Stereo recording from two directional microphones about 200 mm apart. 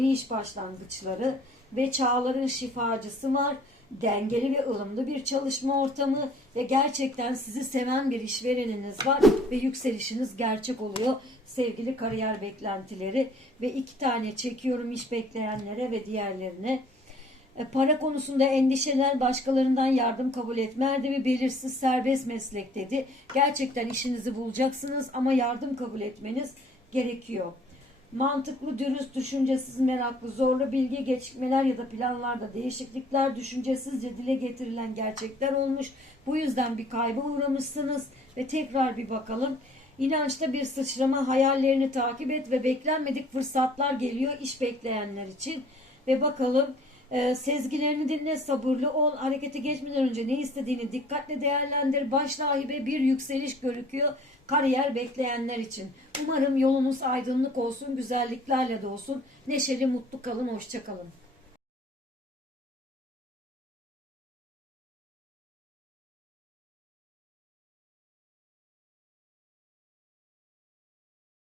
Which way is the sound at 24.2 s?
35° right (ahead or behind).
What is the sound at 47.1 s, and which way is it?
A woman's voice, 35° right (ahead or behind).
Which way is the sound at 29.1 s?
35° right (ahead or behind).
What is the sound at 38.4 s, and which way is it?
A woman's voice, 35° right (ahead or behind).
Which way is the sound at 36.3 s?
35° right (ahead or behind).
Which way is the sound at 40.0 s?
35° right (ahead or behind).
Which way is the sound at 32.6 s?
35° right (ahead or behind).